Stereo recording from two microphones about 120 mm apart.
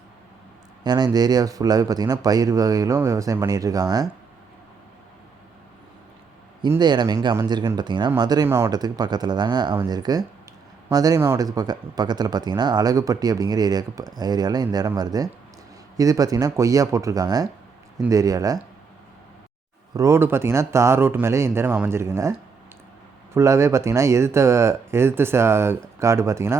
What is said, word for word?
ஏன்னா இந்த ஏரியா ஃபுல்லாகவே பார்த்திங்கன்னா பயிர் வகைகளும் விவசாயம் பண்ணிகிட்ருக்காங்க. இந்த இடம் எங்கே அமைஞ்சிருக்குன்னு பார்த்திங்கன்னா மதுரை மாவட்டத்துக்கு பக்கத்தில் தாங்க அமைஞ்சிருக்கு. மதுரை மாவட்டத்துக்கு பக்க பக்கத்தில் பார்த்திங்கன்னா அழகுப்பட்டி அப்படிங்கிற ஏரியாவுக்கு ஏரியாவில் இந்த இடம் வருது. இது பார்த்திங்கன்னா கொய்யா போட்டிருக்காங்க இந்த ஏரியாவில். ரோடு பார்த்திங்கன்னா தார் ரோட்டு மேலே இந்த இடம் அமைஞ்சிருக்குங்க. ஃபுல்லாகவே பார்த்திங்கன்னா எதிர்த்த எதிர்த்த சா காடு பார்த்திங்கன்னா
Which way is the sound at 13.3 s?
30° right (ahead or behind).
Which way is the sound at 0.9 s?
35° right (ahead or behind).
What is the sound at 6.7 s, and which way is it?
Speech, 40° right (ahead or behind).